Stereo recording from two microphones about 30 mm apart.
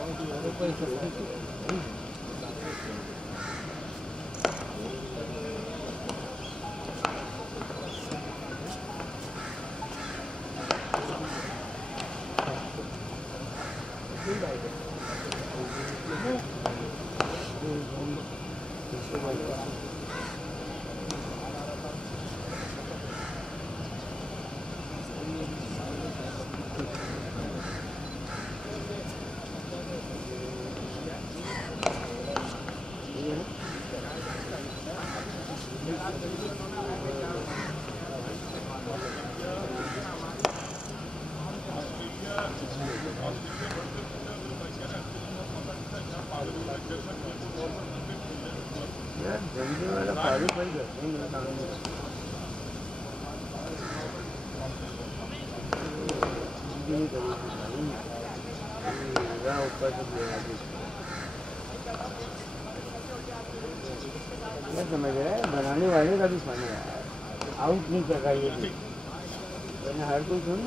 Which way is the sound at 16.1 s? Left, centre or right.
Centre.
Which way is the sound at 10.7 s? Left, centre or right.
Centre.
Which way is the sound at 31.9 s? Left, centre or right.
Centre.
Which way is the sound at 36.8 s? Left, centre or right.
Left.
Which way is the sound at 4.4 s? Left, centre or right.
Centre.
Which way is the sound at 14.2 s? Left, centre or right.
Right.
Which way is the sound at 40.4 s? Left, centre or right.
Centre.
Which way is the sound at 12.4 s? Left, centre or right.
Centre.